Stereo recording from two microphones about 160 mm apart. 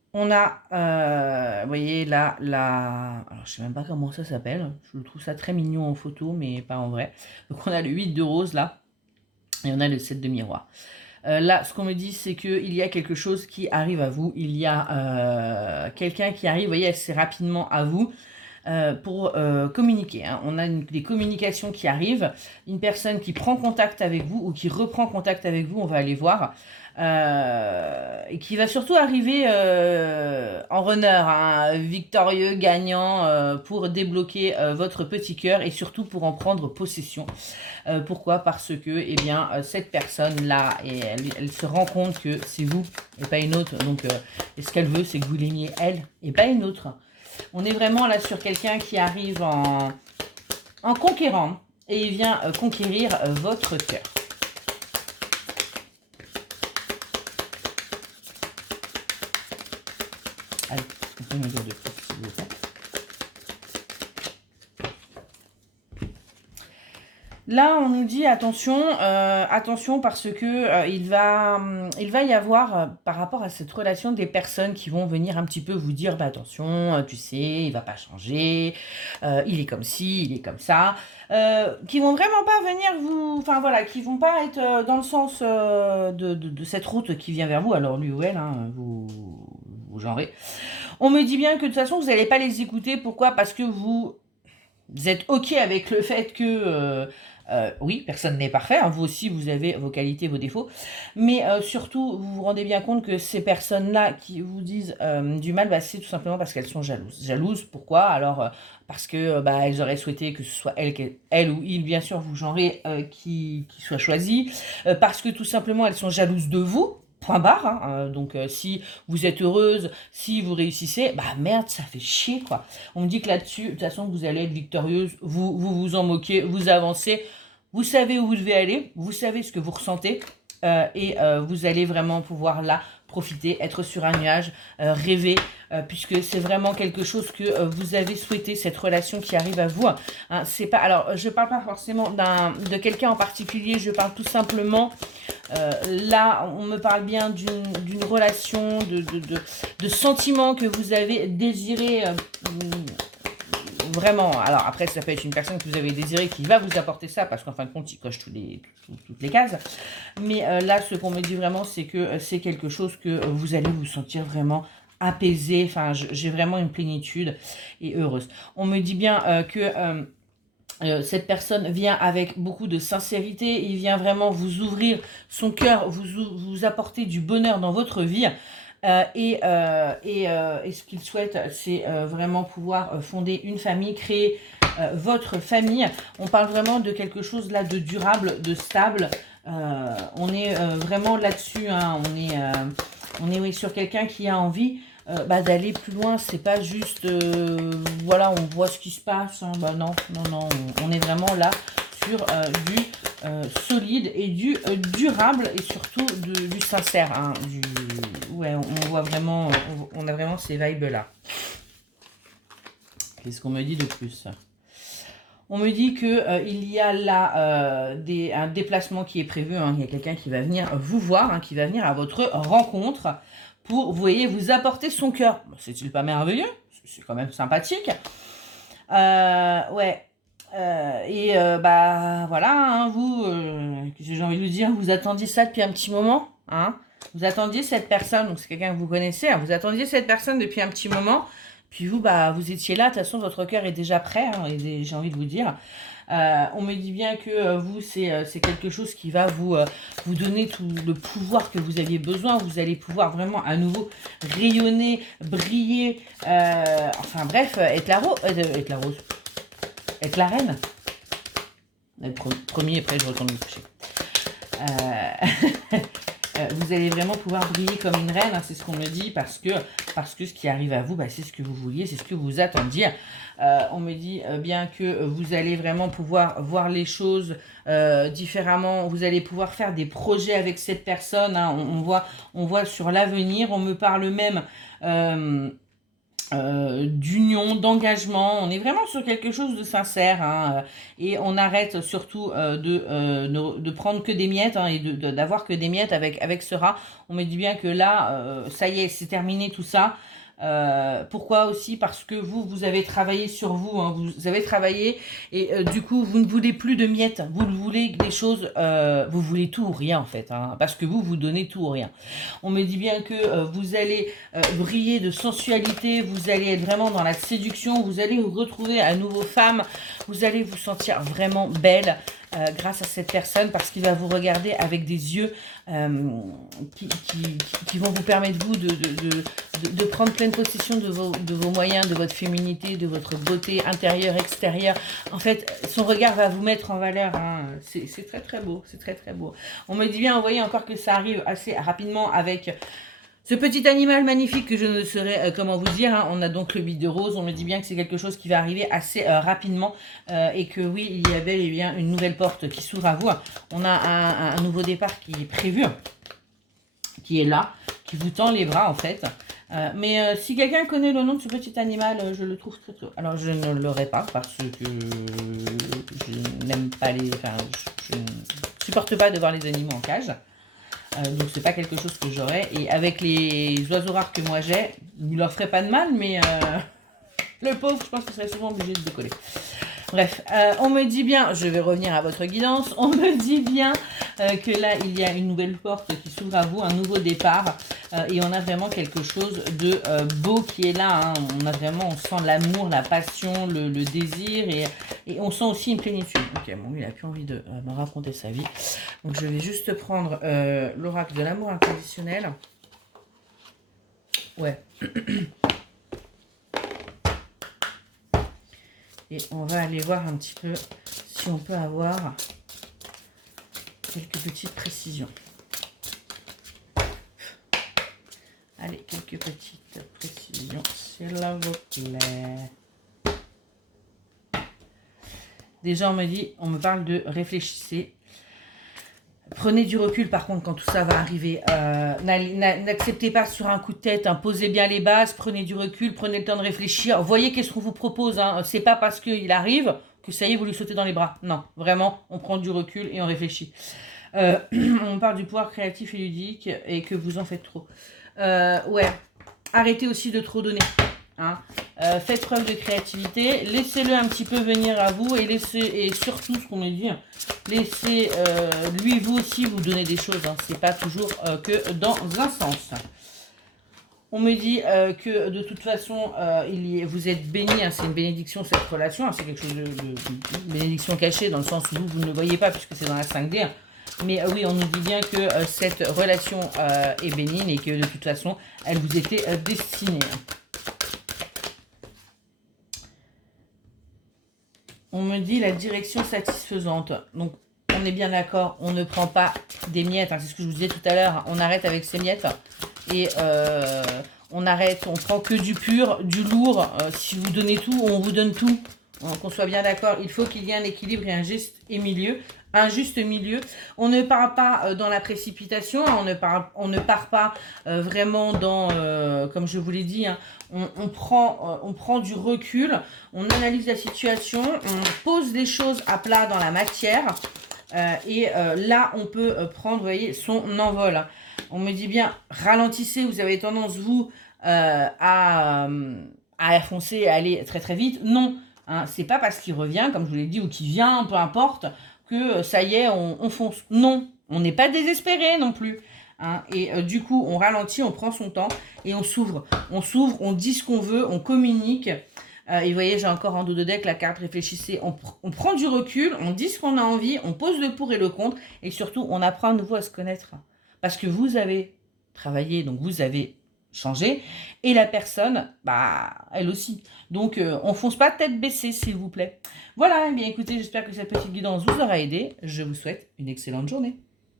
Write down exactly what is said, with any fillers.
On a, euh, vous voyez là, la... alors je sais même pas comment ça s'appelle, je trouve ça très mignon en photo, mais pas en vrai. Donc on a le huit de rose là, et on a le sept de miroir. Euh, là, ce qu'on me dit, c'est qu'il y a quelque chose qui arrive à vous, il y a euh, quelqu'un qui arrive, vous voyez, assez rapidement à vous, Euh, pour euh, communiquer. Hein. On a une, des communications qui arrivent, une personne qui prend contact avec vous ou qui reprend contact avec vous, on va aller voir, euh, et qui va surtout arriver euh, en runner, hein, victorieux, gagnant, euh, pour débloquer euh, votre petit cœur et surtout pour en prendre possession. Euh, pourquoi? Parce que eh bien, euh, cette personne-là, elle, elle se rend compte que c'est vous et pas une autre. Donc, euh, et ce qu'elle veut, c'est que vous l'aimiez elle et pas une autre. On est vraiment là sur quelqu'un qui arrive en, en conquérant et il vient euh, conquérir euh, votre cœur. Allez, on peut me dire de plus, s'il vous plaît. Là, on nous dit attention, euh, attention parce que euh, il va, il va y avoir euh, par rapport à cette relation des personnes qui vont venir un petit peu vous dire, bah attention, euh, tu sais, il va pas changer, euh, il est comme ci, il est comme ça, euh, qui vont vraiment pas venir vous, enfin voilà, qui vont pas être euh, dans le sens euh, de, de, de cette route qui vient vers vous. Alors lui ou elle, hein, vous, vous genrez. On me dit bien que de toute façon vous n'allez pas les écouter. Pourquoi? Parce que vous, vous êtes ok avec le fait que euh, Euh, oui, personne n'est parfait, hein. Vous aussi vous avez vos qualités, vos défauts, mais euh, surtout vous vous rendez bien compte que ces personnes-là qui vous disent euh, du mal, bah, c'est tout simplement parce qu'elles sont jalouses. Jalouses, pourquoi? Alors euh, parce que bah, elles auraient souhaité que ce soit elle, elle ou il, bien sûr vous genrez, euh, qui, qui soit choisi, euh, parce que tout simplement elles sont jalouses de vous. Point barre, hein. euh, donc euh, si vous êtes heureuse, si vous réussissez, bah merde, ça fait chier quoi. On me dit que là-dessus, de toute façon, vous allez être victorieuse, vous vous, vous en moquez, vous avancez, vous savez où vous devez aller, vous savez ce que vous ressentez, euh, et euh, vous allez vraiment pouvoir là profiter, être sur un nuage, euh, rêver, euh, puisque c'est vraiment quelque chose que euh, vous avez souhaité, cette relation qui arrive à vous. Hein, c'est pas, alors, je ne parle pas forcément d'un, de quelqu'un en particulier, je parle tout simplement, euh, là, on me parle bien d'une d'une relation, de, de, de, de sentiments que vous avez désiré, euh, vraiment. Alors après, ça peut être une personne que vous avez désirée qui va vous apporter ça, parce qu'en fin de compte, il coche tous les, tout, toutes les cases. Mais euh, là, ce qu'on me dit vraiment, c'est que euh, c'est quelque chose que euh, vous allez vous sentir vraiment apaisé. Enfin, j'ai vraiment une plénitude et heureuse. On me dit bien euh, que... Euh, Euh, cette personne vient avec beaucoup de sincérité, il vient vraiment vous ouvrir son cœur, vous, vous apporter du bonheur dans votre vie. Euh, et, euh, et, euh, et ce qu'il souhaite, c'est euh, vraiment pouvoir fonder une famille, créer euh, votre famille. On parle vraiment de quelque chose là de durable, de stable. Euh, on est euh, vraiment là-dessus, hein. On est, euh, on est oui, sur quelqu'un qui a envie Euh, bah, d'aller plus loin. C'est pas juste euh, voilà, on voit ce qui se passe, hein. Bah non, non, non, on, on est vraiment là sur euh, du euh, solide et du euh, durable et surtout de, du sincère, hein, du, ouais, on, on voit vraiment, on, on a vraiment ces vibes là. Qu'est-ce qu'on me dit de plus? On me dit qu'il euh, y a là euh, des, un déplacement qui est prévu, hein. Il y a quelqu'un qui va venir vous voir, hein, qui va venir à votre rencontre pour, vous voyez, vous apporter son cœur. C'est-il pas merveilleux? C'est quand même sympathique. Euh, ouais. Euh, et euh, bah voilà, hein, vous, euh, j'ai envie de vous dire, vous attendiez ça depuis un petit moment, hein. Vous attendiez cette personne, donc c'est quelqu'un que vous connaissez, hein, vous attendiez cette personne depuis un petit moment. Puis vous, bah, vous étiez là, de toute façon, votre cœur est déjà prêt, hein, j'ai envie de vous dire. Euh, on me dit bien que euh, vous, c'est euh, quelque chose qui va vous, euh, vous donner tout le pouvoir que vous aviez besoin. Vous allez pouvoir vraiment à nouveau rayonner, briller, euh, enfin bref, être la, ro euh, être la rose, être la reine. Être premier, après je retourne me coucher. Euh... Vous allez vraiment pouvoir briller comme une reine, hein, c'est ce qu'on me dit, parce que, parce que ce qui arrive à vous, bah, c'est ce que vous vouliez, c'est ce que vous attendiez. Euh, on me dit euh, bien que vous allez vraiment pouvoir voir les choses euh, différemment, vous allez pouvoir faire des projets avec cette personne, hein, on, on, voit, on voit sur l'avenir, on me parle même... Euh, heu, d'union, d'engagement. On est vraiment sur quelque chose de sincère, hein, heu et on arrête surtout, heu, de, heu, ne de prendre que des miettes, hein et de de d'avoir que des miettes avec avec ce rat. On me dit bien que là, heu, ça y est, c'est terminé tout ça. Heu, pourquoi aussi? Parce que vous, vous avez travaillé sur vous, hein, vous avez travaillé et heu, du coup, vous ne voulez plus de miettes. Vous voulez des choses, heu, vous voulez tout ou rien en fait, hein, parce que vous, vous donnez tout ou rien. On me dit bien que euh, vous allez euh, briller de sensualité, vous allez être vraiment dans la séduction, vous allez vous retrouver à nouveau femme, vous allez vous sentir vraiment belle. Euh, grâce à cette personne, parce qu'il va vous regarder avec des yeux euh, qui, qui, qui vont vous permettre vous de, de, de, de, de prendre pleine possession de vos, de vos moyens, de votre féminité, de votre beauté intérieure, extérieure. En fait, son regard va vous mettre en valeur, hein. C'est très très beau, c'est très très beau. On me dit bien, vous voyez encore que ça arrive assez rapidement avec ce petit animal magnifique que je ne saurais euh, comment vous dire, hein. On a donc le bide de rose, on me dit bien que c'est quelque chose qui va arriver assez euh, rapidement euh, et que oui, il y a bel et bien une nouvelle porte qui s'ouvre à vous. On a un, un nouveau départ qui est prévu, qui est là, qui vous tend les bras en fait. Euh, mais euh, si quelqu'un connaît le nom de ce petit animal, euh, je le trouve très très... Alors je ne l'aurai pas parce que je n'aime pas les... Enfin, je, je ne supporte pas de voir les animaux en cage. Euh, donc c'est pas quelque chose que j'aurais. Et avec les oiseaux rares que moi j'ai, il leur ferait pas de mal, mais euh, le pauvre, je pense qu'il serait souvent obligé de décoller. Bref, euh, on me dit bien, je vais revenir à votre guidance, on me dit bien euh, que là, il y a une nouvelle porte qui s'ouvre à vous, un nouveau départ, euh, et on a vraiment quelque chose de euh, beau qui est là, hein. On a vraiment, on sent l'amour, la passion, le, le désir, et, et on sent aussi une plénitude. Ok, bon, il n'a plus envie de euh, me raconter sa vie, donc je vais juste prendre euh, l'oracle de l'amour inconditionnel. Ouais. Et on va aller voir un petit peu si on peut avoir quelques petites précisions. Allez, quelques petites précisions, s'il vous plaît. Déjà, on me dit, on me parle de réfléchissez. Prenez du recul par contre quand tout ça va arriver. Euh, N'acceptez pas sur un coup de tête, hein. Posez bien les bases, prenez du recul, prenez le temps de réfléchir. Voyez qu'est-ce qu'on vous propose, hein. C'est pas parce qu'il arrive que ça y est, vous lui sautez dans les bras. Non, vraiment, on prend du recul et on réfléchit. Euh, on parle du pouvoir créatif et ludique et que vous en faites trop. Euh, ouais, arrêtez aussi de trop donner. Hein. Euh, faites preuve de créativité, laissez-le un petit peu venir à vous et laissez et surtout ce qu'on me dit, laissez euh, lui vous aussi vous donner des choses, hein. C'est pas toujours euh, que dans un sens. On me dit euh, que de toute façon euh, il y, vous êtes béni, hein, c'est une bénédiction cette relation, hein, c'est quelque chose de, de, de bénédiction cachée dans le sens où vous, vous ne le voyez pas puisque c'est dans la cinq D, hein. Mais euh, oui, on nous dit bien que euh, cette relation euh, est bénigne et que de toute façon elle vous était euh, destinée. On me dit la direction satisfaisante. Donc, on est bien d'accord, on ne prend pas des miettes. Hein, c'est ce que je vous disais tout à l'heure. On arrête avec ces miettes. Et euh, on arrête, on prend que du pur, du lourd. Euh, si vous donnez tout, on vous donne tout. Hein, qu'on soit bien d'accord, il faut qu'il y ait un équilibre et un juste et milieu. Un juste milieu. On ne part pas euh, dans la précipitation. On ne part, on ne part pas euh, vraiment dans, euh, comme je vous l'ai dit, hein, on, on, prend, euh, on prend du recul. On analyse la situation. On pose les choses à plat dans la matière. Euh, et euh, là, on peut euh, prendre, vous voyez, son envol. On me dit bien, ralentissez. Vous avez tendance, vous, euh, à, à foncer, à aller très très vite. Non, hein, c'est pas parce qu'il revient, comme je vous l'ai dit, ou qu'il vient, peu importe, que ça y est, on, on fonce. Non, on n'est pas désespéré non plus. Hein. Et euh, du coup, on ralentit, on prend son temps et on s'ouvre. On s'ouvre, on dit ce qu'on veut, on communique. Euh, et vous voyez, j'ai encore en dos de deck la carte réfléchissez. On, pr on prend du recul, on dit ce qu'on a envie, on pose le pour et le contre. Et surtout, on apprend à nouveau à se connaître. Parce que vous avez travaillé, donc vous avez changé. Et la personne, bah, elle aussi. Donc, euh, on fonce pas tête baissée, s'il vous plaît. Voilà, eh bien écoutez, j'espère que cette petite guidance vous aura aidé. Je vous souhaite une excellente journée.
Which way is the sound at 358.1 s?
45° right (ahead or behind).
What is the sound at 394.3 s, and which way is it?
Speech, 45° right (ahead or behind).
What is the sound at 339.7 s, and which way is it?
Speech, 55° right (ahead or behind).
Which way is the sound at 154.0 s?
45° right (ahead or behind).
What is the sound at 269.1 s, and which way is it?
Speech, 45° right (ahead or behind).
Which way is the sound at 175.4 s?
60° right (ahead or behind).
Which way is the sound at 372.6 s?
50° right (ahead or behind).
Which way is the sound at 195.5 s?
50° right (ahead or behind).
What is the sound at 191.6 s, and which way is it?
Speech, 35° right (ahead or behind).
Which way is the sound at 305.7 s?
65° right (ahead or behind).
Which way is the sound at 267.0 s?
50° right (ahead or behind).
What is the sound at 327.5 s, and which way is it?
Speech, 15° right (ahead or behind).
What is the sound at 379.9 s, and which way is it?
Speech, 45° right (ahead or behind).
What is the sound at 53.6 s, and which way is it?
Speech, 15° right (ahead or behind).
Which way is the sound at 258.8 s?
15° right (ahead or behind).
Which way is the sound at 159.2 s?
40° right (ahead or behind).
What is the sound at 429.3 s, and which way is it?
Speech, 55° right (ahead or behind).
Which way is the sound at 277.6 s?
60° right (ahead or behind).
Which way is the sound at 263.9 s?
15° right (ahead or behind).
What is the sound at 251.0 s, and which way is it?
Speech, 45° right (ahead or behind).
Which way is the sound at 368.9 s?
50° right (ahead or behind).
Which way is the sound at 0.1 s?
55° right (ahead or behind).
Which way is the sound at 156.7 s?
45° right (ahead or behind).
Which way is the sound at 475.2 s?
45° right (ahead or behind).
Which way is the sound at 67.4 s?
50° right (ahead or behind).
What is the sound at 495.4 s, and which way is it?
Speech, 50° right (ahead or behind).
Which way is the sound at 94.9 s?
50° right (ahead or behind).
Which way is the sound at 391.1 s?
20° right (ahead or behind).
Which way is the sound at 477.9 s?
50° right (ahead or behind).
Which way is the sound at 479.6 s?
20° right (ahead or behind).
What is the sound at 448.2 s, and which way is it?
Speech, 70° right (ahead or behind).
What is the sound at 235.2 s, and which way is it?
Speech, 50° right (ahead or behind).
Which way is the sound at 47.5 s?
45° right (ahead or behind).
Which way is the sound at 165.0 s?
45° right (ahead or behind).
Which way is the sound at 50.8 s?
45° right (ahead or behind).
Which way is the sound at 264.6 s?
40° right (ahead or behind).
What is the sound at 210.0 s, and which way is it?
Speech, 60° right (ahead or behind).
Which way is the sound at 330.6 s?
50° right (ahead or behind).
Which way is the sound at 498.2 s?
50° right (ahead or behind).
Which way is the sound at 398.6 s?
60° right (ahead or behind).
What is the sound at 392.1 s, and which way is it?
Speech, 45° right (ahead or behind).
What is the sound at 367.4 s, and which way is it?
Speech, 20° right (ahead or behind).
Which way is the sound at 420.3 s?
30° right (ahead or behind).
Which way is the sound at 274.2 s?
45° right (ahead or behind).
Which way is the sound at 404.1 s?
70° right (ahead or behind).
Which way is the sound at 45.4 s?
45° right (ahead or behind).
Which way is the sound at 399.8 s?
70° right (ahead or behind).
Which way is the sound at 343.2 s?
70° right (ahead or behind).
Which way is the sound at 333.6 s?
50° right (ahead or behind).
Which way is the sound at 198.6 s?
55° right (ahead or behind).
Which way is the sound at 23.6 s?
50° right (ahead or behind).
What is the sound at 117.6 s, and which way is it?
Speech, 45° right (ahead or behind).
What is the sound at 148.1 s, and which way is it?
Speech, 45° right (ahead or behind).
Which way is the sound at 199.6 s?
40° right (ahead or behind).